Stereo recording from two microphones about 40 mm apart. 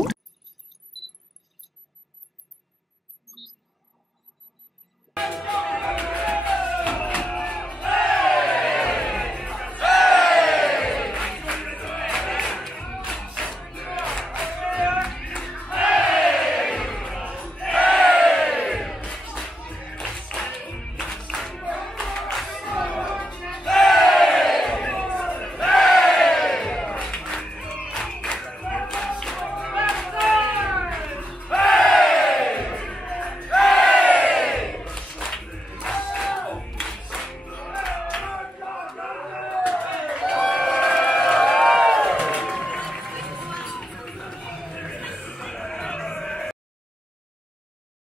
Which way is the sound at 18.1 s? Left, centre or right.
Centre.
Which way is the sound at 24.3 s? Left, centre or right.
Centre.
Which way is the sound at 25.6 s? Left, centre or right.
Centre.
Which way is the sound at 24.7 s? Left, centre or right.
Left.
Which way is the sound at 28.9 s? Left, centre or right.
Centre.